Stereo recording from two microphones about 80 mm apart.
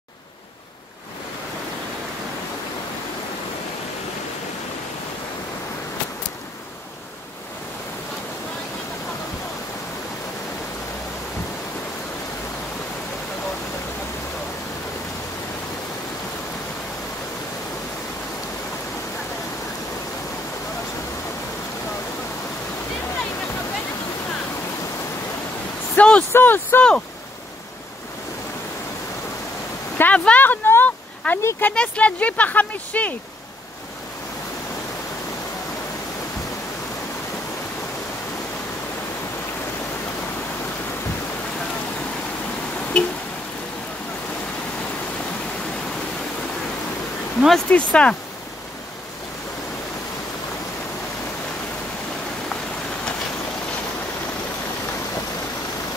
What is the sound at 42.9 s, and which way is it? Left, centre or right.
Music, centre.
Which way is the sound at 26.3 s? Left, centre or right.
Left.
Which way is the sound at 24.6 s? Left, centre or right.
Left.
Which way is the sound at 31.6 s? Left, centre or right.
Centre.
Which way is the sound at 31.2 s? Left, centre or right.
Centre.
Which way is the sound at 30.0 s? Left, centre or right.
Centre.